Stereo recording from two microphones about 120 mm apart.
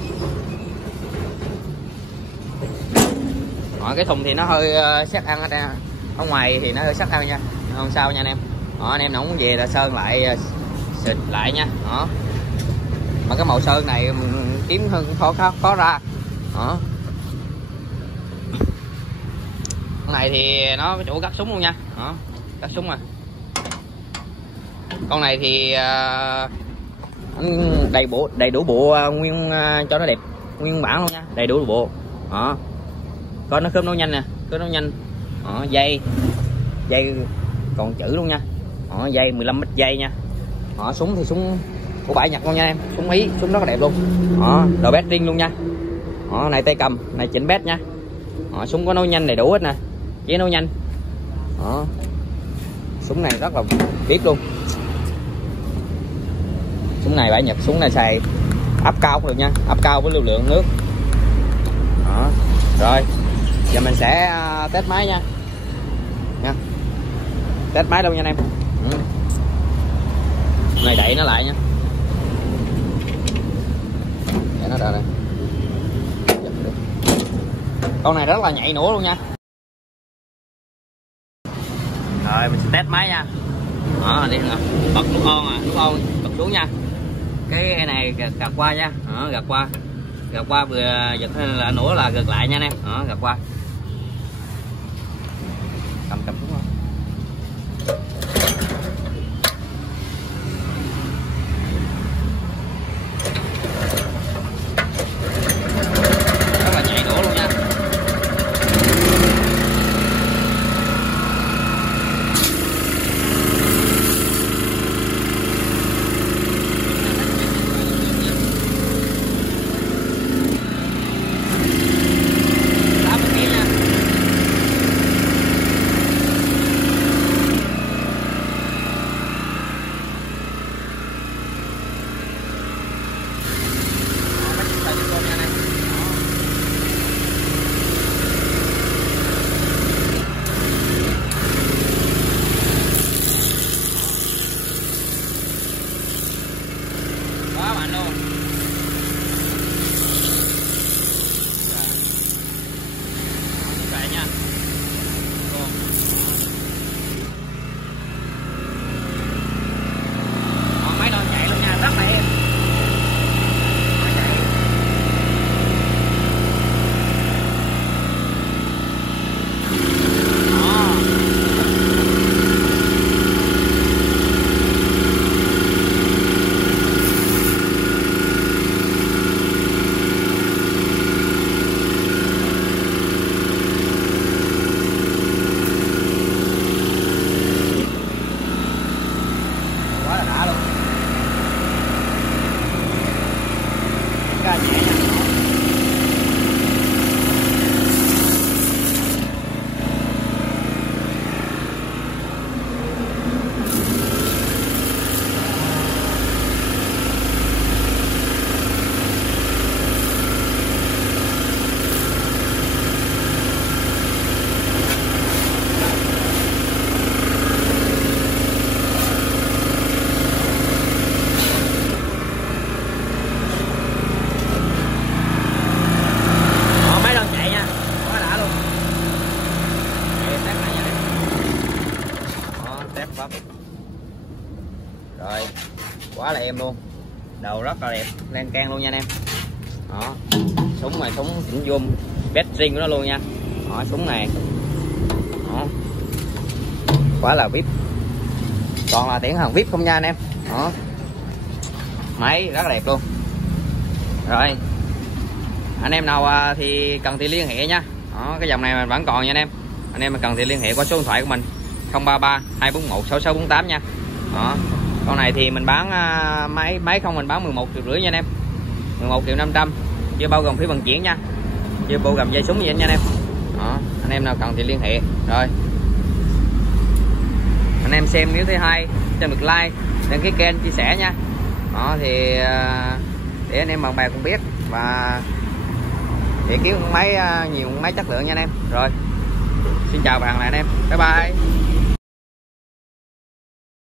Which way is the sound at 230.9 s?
25° left (ahead or behind).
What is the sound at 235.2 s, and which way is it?
Vehicle, 30° left (ahead or behind).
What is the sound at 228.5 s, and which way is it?
Lawn mower, 50° left (ahead or behind).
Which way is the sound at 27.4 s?
35° left (ahead or behind).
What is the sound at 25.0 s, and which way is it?
Speech, 5° right (ahead or behind).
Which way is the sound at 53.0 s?
25° left (ahead or behind).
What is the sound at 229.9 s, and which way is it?
Vehicle, 25° left (ahead or behind).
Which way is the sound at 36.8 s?
25° left (ahead or behind).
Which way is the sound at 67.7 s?
25° left (ahead or behind).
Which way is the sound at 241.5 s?
20° left (ahead or behind).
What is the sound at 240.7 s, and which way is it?
Speech, 40° left (ahead or behind).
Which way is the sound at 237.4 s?
15° left (ahead or behind).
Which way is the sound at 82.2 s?
20° left (ahead or behind).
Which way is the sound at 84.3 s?
Centre (ahead or behind).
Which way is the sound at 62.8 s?
15° left (ahead or behind).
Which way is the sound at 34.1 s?
Centre (ahead or behind).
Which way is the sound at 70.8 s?
45° left (ahead or behind).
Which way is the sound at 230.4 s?
Centre (ahead or behind).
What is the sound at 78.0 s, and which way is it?
Speech, 40° left (ahead or behind).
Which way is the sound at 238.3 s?
25° left (ahead or behind).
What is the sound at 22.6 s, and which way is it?
Speech, 15° right (ahead or behind).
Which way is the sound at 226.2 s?
25° left (ahead or behind).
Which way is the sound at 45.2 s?
15° left (ahead or behind).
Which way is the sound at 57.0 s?
35° left (ahead or behind).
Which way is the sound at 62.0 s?
20° left (ahead or behind).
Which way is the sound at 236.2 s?
35° left (ahead or behind).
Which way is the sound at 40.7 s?
35° left (ahead or behind).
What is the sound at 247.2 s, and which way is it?
Speech, 25° left (ahead or behind).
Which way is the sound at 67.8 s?
20° left (ahead or behind).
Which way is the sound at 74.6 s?
30° left (ahead or behind).